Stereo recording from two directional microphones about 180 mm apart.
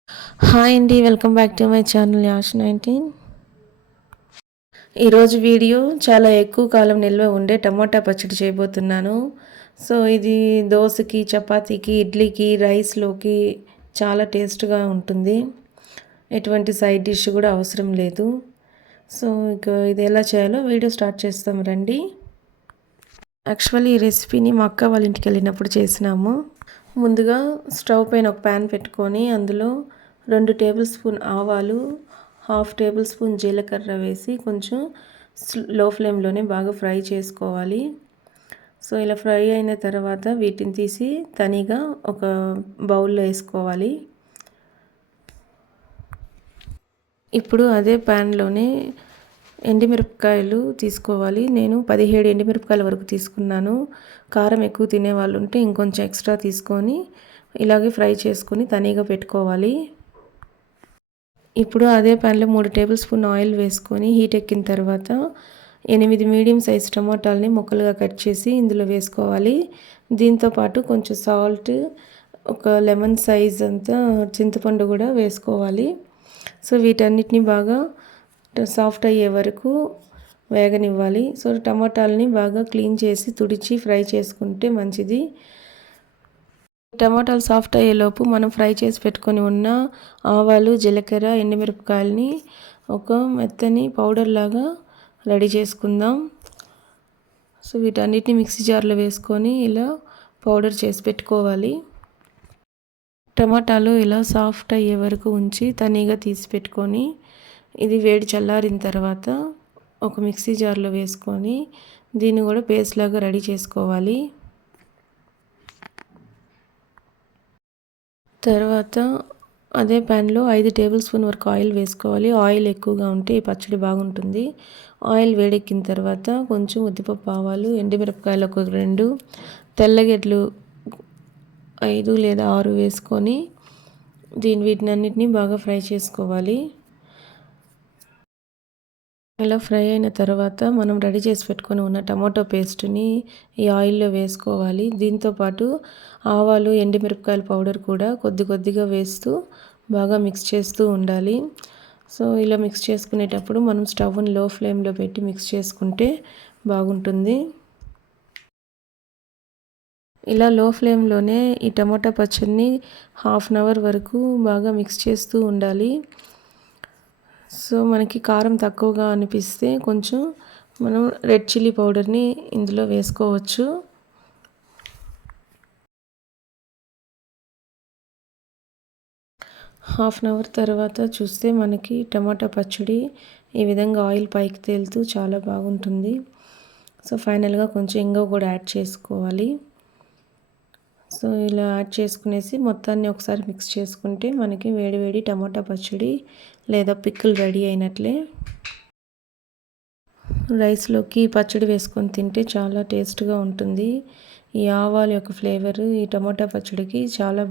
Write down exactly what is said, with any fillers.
Hi అండి. Welcome back to my channel ash nineteen. ఈరోజు video చాలా ఎక్కువ కాలం నిల్వ ఉండే టమోటా పచ్చడి చేయబోతున్నాను. సో ఇది దోశకి, చపాతీకి, ఇడ్లీకి, రైస్లోకి చాలా టేస్ట్గా ఉంటుంది. ఎటువంటి సైడ్ డిష్ కూడా అవసరం లేదు. సో ఇక ఇది ఎలా చేయాలో వీడియో స్టార్ట్ చేస్తాం రండి. యాక్చువల్లీ ఈ రెసిపీని మా అక్క వాళ్ళ ఇంటికి వెళ్ళినప్పుడు చేసినాము. ముందుగా స్టవ్ పైన ఒక ప్యాన్ పెట్టుకొని అందులో రెండు టేబుల్ స్పూన్ ఆవాలు, హాఫ్ టేబుల్ స్పూన్ జీలకర్ర వేసి కొంచెం లో ఫ్లేమ్లోనే బాగా ఫ్రై చేసుకోవాలి. సో ఇలా ఫ్రై అయిన తర్వాత వీటిని తీసి తనిగా ఒక బౌల్లో వేసుకోవాలి. ఇప్పుడు అదే ప్యాన్లోనే ఎండుమిరపకాయలు తీసుకోవాలి. నేను పదిహేడు ఎండుమిరపకాయల వరకు తీసుకున్నాను. కారం ఎక్కువ తినే వాళ్ళు ఉంటే ఇంకొంచెం ఎక్స్ట్రా తీసుకొని ఇలాగే ఫ్రై చేసుకొని తనిగా పెట్టుకోవాలి. ఇప్పుడు అదే ప్యాన్లో మూడు టేబుల్ స్పూన్ ఆయిల్ వేసుకొని హీట్ ఎక్కిన తర్వాత ఎనిమిది మీడియం సైజ్ టమోటాలని ముక్కలుగా కట్ చేసి ఇందులో వేసుకోవాలి. దీంతోపాటు కొంచెం సాల్ట్, ఒక లెమన్ సైజ్ అంతా చింతపండు కూడా వేసుకోవాలి. సో వీటన్నిటిని బాగా సాఫ్ట్ అయ్యే వరకు వేగనివ్వాలి. సో టమాటాలని బాగా క్లీన్ చేసి తుడిచి ఫ్రై చేసుకుంటే మంచిది. టమాటాలు సాఫ్ట్ అయ్యేలోపు మనం ఫ్రై చేసి పెట్టుకొని ఉన్న ఆవాలు, జీలకర్ర, ఎండుమిరపకాయలని ఒక మెత్తని పౌడర్ లాగా రెడీ చేసుకుందాం. సో వీటన్నిటిని మిక్సీ జార్లో వేసుకొని ఇలా పౌడర్ చేసి పెట్టుకోవాలి. టమాటాలు ఇలా సాఫ్ట్ అయ్యే వరకు ఉంచి తనీగా తీసి పెట్టుకొని ఇది వేడి చల్లారిన తర్వాత ఒక మిక్సీ జార్లో వేసుకొని దీన్ని కూడా పేస్ట్ లాగా రెడీ చేసుకోవాలి. తర్వాత అదే ప్యాన్లో ఐదు టేబుల్ స్పూన్ వరకు ఆయిల్ వేసుకోవాలి. ఆయిల్ ఎక్కువగా ఉంటే ఈ పచ్చడి బాగుంటుంది. ఆయిల్ వేడెక్కిన తర్వాత కొంచెం ఉద్దిపప్పు, ఆవాలు, ఎండుమిరపకాయలు ఒక రెండు, తెల్లగడ్డలు ఐదు లేదా ఆరు వేసుకొని దీని వీటిని అన్నిటినీ బాగా ఫ్రై చేసుకోవాలి. ఇలా ఫ్రై అయిన తర్వాత మనం రెడీ చేసి పెట్టుకొని ఉన్న టమాటో పేస్ట్ని ఈ ఆయిల్లో వేసుకోవాలి. దీంతోపాటు ఆవాలు, ఎండుమిరపకాయల పౌడర్ కూడా కొద్ది కొద్దిగా వేస్తూ బాగా మిక్స్ చేస్తూ ఉండాలి. సో ఇలా మిక్స్ చేసుకునేటప్పుడు మనం స్టవ్ని లో ఫ్లేమ్లో పెట్టి మిక్స్ చేసుకుంటే బాగుంటుంది. ఇలా లో ఫ్లేమ్లోనే ఈ టమాటా పచ్చడిని హాఫ్ అన్ అవర్ వరకు బాగా మిక్స్ చేస్తూ ఉండాలి. సో మనకి కారం తక్కువగా అనిపిస్తే కొంచెం మనం రెడ్ చిల్లీ పౌడర్ని ఇందులో వేసుకోవచ్చు. హాఫ్ అన్ అవర్ తర్వాత చూస్తే మనకి టమాటా పచ్చడి ఈ విధంగా ఆయిల్ పైకి తేలుతూ చాలా బాగుంటుంది. సో ఫైనల్గా కొంచెం ఇంగువ కూడా యాడ్ చేసుకోవాలి. సో ఇలా యాడ్ చేసుకునేసి మొత్తాన్ని ఒకసారి మిక్స్ చేసుకుంటే మనకి వేడివేడి టమాటా పచ్చడి లేదా పికిల్ రెడీ అయినట్లే. రైస్లోకి పచ్చడి వేసుకొని తింటే చాలా టేస్ట్గా ఉంటుంది. ఈ ఆవాల యొక్క ఫ్లేవర్ ఈ టమాటా పచ్చడికి చాలా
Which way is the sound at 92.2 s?
40° right (ahead or behind).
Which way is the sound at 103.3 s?
50° right (ahead or behind).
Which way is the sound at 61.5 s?
45° right (ahead or behind).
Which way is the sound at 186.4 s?
25° right (ahead or behind).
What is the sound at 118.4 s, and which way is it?
Speech, 50° right (ahead or behind).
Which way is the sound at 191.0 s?
40° right (ahead or behind).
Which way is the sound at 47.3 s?
50° right (ahead or behind).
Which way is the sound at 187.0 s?
35° right (ahead or behind).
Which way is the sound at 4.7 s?
55° right (ahead or behind).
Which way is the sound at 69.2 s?
45° right (ahead or behind).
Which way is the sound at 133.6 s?
25° right (ahead or behind).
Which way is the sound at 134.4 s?
35° right (ahead or behind).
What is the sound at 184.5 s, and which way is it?
A woman's voice, 40° right (ahead or behind).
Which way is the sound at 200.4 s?
45° right (ahead or behind).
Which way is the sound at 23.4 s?
50° right (ahead or behind).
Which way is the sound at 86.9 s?
50° right (ahead or behind).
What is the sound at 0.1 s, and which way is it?
A woman's voice, 50° right (ahead or behind).